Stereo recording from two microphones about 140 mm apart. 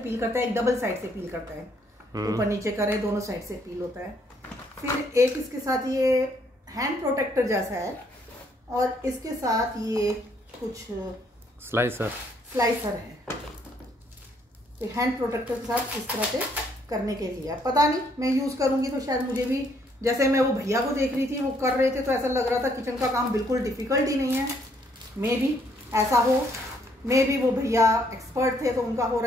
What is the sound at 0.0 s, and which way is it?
A woman's voice, 20° right (ahead or behind).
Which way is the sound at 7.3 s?
20° right (ahead or behind).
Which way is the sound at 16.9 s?
25° right (ahead or behind).